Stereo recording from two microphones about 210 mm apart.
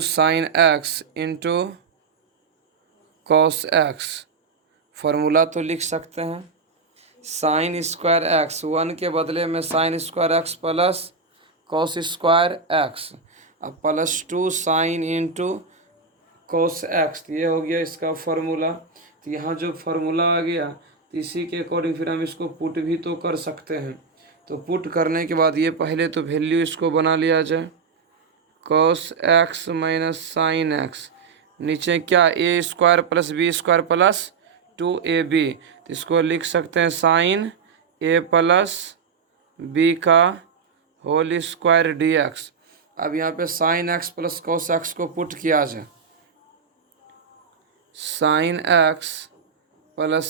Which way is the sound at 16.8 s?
40° right (ahead or behind).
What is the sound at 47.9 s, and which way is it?
Speech, 60° right (ahead or behind).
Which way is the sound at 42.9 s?
40° right (ahead or behind).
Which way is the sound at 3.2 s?
55° right (ahead or behind).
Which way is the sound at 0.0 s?
50° right (ahead or behind).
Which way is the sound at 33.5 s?
60° right (ahead or behind).